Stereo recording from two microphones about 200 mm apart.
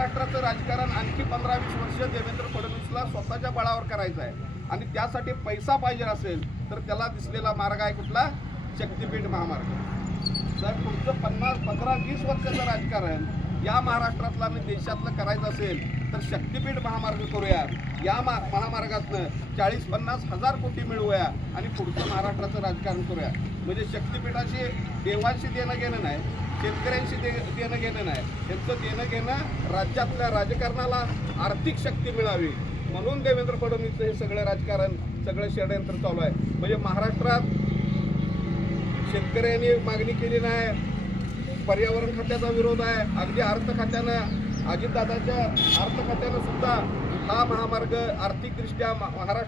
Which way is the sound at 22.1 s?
Centre (ahead or behind).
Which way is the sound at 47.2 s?
5° left (ahead or behind).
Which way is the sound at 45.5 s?
45° left (ahead or behind).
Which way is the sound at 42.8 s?
5° left (ahead or behind).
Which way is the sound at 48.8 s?
5° left (ahead or behind).